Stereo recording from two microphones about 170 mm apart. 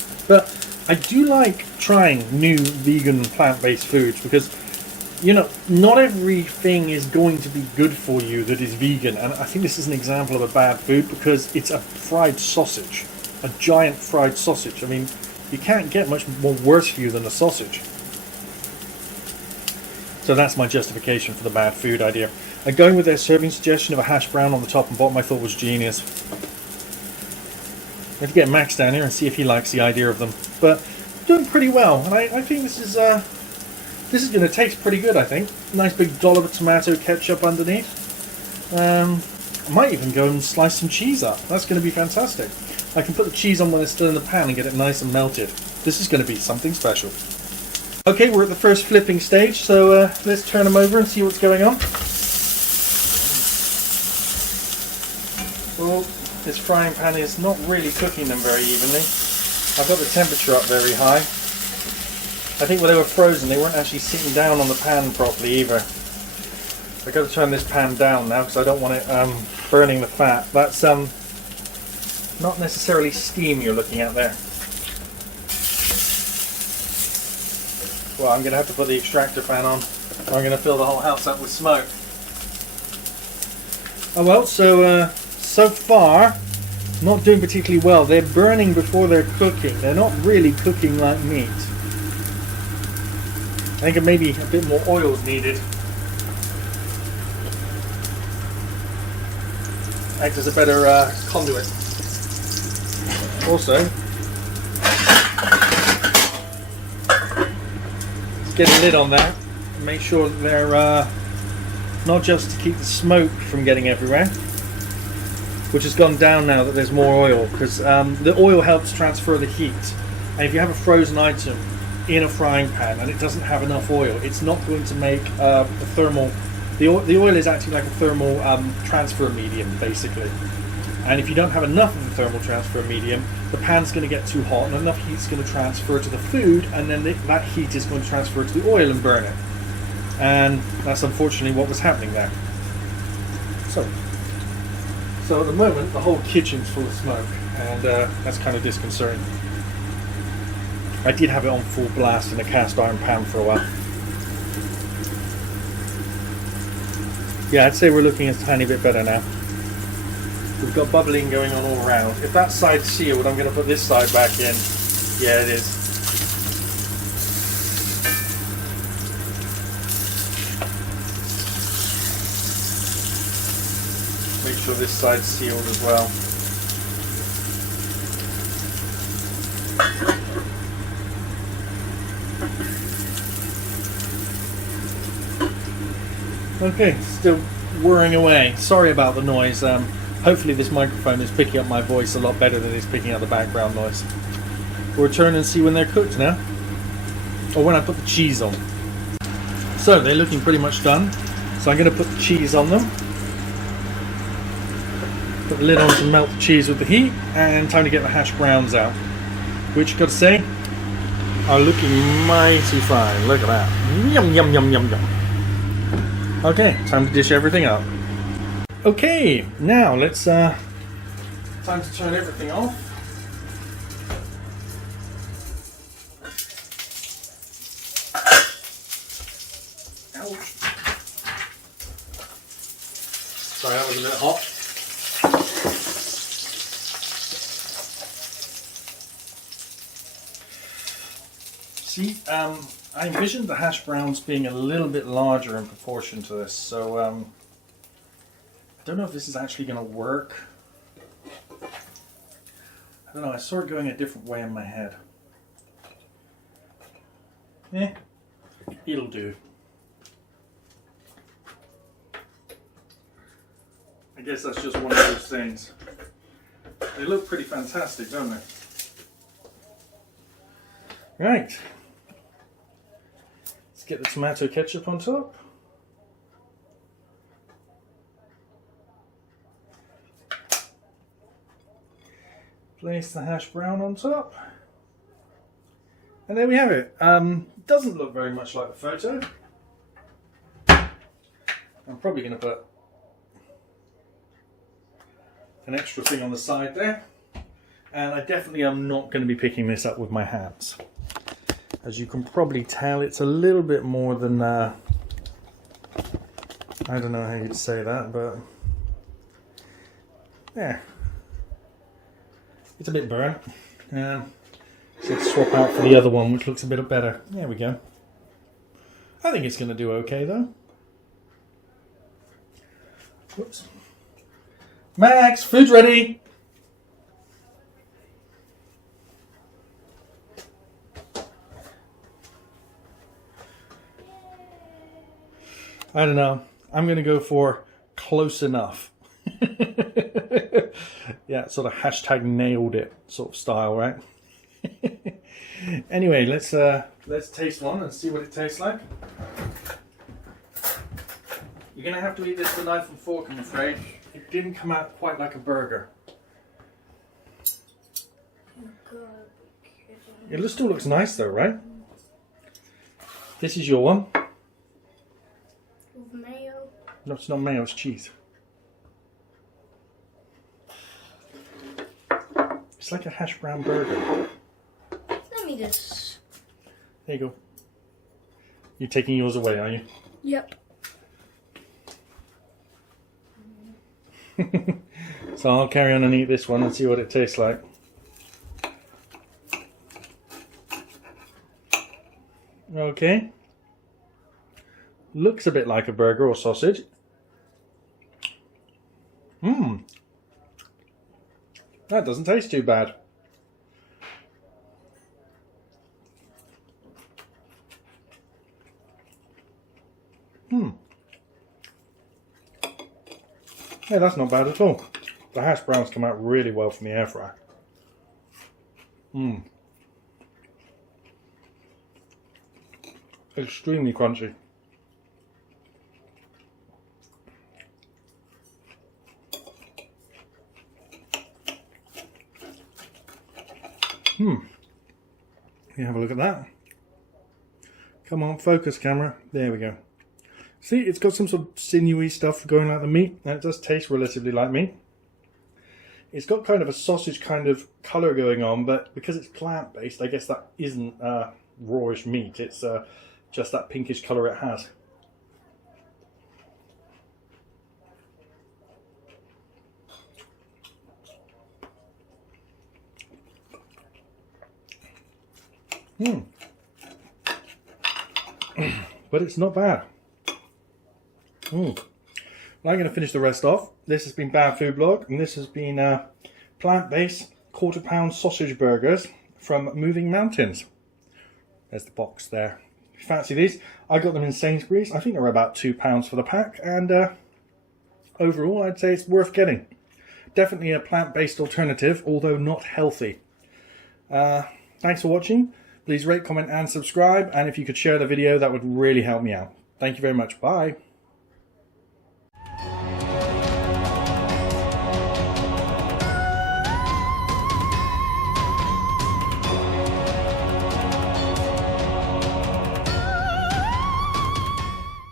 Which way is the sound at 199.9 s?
35° right (ahead or behind).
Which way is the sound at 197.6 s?
35° right (ahead or behind).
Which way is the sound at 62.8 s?
45° right (ahead or behind).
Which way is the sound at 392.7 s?
55° right (ahead or behind).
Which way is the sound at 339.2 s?
40° right (ahead or behind).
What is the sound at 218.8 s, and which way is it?
Speech, 40° right (ahead or behind).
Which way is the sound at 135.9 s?
45° right (ahead or behind).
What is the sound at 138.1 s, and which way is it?
Speech, 50° right (ahead or behind).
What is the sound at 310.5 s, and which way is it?
Speech, 20° right (ahead or behind).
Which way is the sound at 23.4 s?
60° right (ahead or behind).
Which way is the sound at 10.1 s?
55° right (ahead or behind).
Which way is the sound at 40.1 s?
50° right (ahead or behind).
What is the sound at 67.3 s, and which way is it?
Speech, 40° right (ahead or behind).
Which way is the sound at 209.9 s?
45° right (ahead or behind).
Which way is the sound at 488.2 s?
60° right (ahead or behind).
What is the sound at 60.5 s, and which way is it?
Speech, 40° right (ahead or behind).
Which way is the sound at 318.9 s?
40° right (ahead or behind).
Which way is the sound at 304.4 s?
20° right (ahead or behind).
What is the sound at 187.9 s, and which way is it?
Speech, 55° right (ahead or behind).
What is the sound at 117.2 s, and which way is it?
Speech, 70° right (ahead or behind).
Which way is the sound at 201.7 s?
50° right (ahead or behind).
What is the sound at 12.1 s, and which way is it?
Speech, 40° right (ahead or behind).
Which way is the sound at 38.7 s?
50° right (ahead or behind).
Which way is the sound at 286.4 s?
70° right (ahead or behind).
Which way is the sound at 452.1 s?
55° right (ahead or behind).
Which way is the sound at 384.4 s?
60° right (ahead or behind).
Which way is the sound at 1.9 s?
60° right (ahead or behind).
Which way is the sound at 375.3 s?
45° left (ahead or behind).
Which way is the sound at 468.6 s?
45° right (ahead or behind).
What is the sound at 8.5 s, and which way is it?
Speech, 50° right (ahead or behind).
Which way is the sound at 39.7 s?
65° right (ahead or behind).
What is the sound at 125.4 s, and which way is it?
Speech, 55° right (ahead or behind).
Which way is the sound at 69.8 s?
55° right (ahead or behind).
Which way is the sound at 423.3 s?
55° right (ahead or behind).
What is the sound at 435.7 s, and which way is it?
Speech, 55° right (ahead or behind).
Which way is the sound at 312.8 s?
30° right (ahead or behind).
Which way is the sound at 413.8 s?
45° right (ahead or behind).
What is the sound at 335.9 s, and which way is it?
Speech, 40° right (ahead or behind).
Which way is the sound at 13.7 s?
50° right (ahead or behind).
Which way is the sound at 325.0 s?
30° right (ahead or behind).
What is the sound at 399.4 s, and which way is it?
Speech, 45° right (ahead or behind).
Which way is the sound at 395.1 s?
55° right (ahead or behind).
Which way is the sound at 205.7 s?
55° right (ahead or behind).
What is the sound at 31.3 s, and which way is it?
Speech, 65° right (ahead or behind).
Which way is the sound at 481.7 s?
50° right (ahead or behind).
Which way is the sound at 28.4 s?
50° right (ahead or behind).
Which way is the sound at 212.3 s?
20° right (ahead or behind).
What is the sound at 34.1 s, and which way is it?
Speech, 50° right (ahead or behind).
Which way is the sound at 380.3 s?
90° left.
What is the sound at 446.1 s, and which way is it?
Speech, 50° right (ahead or behind).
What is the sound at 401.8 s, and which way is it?
Speech, 55° right (ahead or behind).